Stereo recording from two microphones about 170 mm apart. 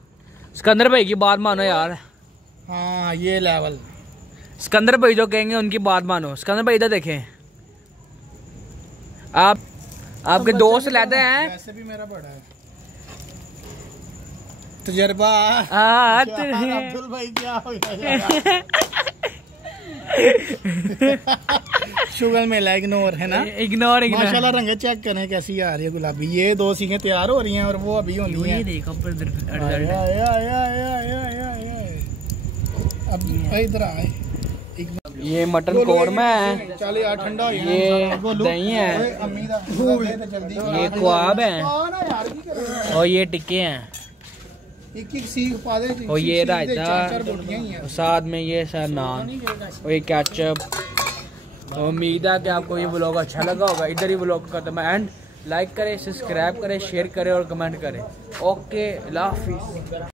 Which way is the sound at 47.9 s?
5° right (ahead or behind).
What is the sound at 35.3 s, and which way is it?
Speech, centre (ahead or behind).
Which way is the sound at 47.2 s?
75° right (ahead or behind).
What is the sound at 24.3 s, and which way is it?
A man's voice, 45° right (ahead or behind).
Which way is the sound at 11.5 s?
75° right (ahead or behind).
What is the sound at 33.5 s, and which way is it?
Speech, 55° right (ahead or behind).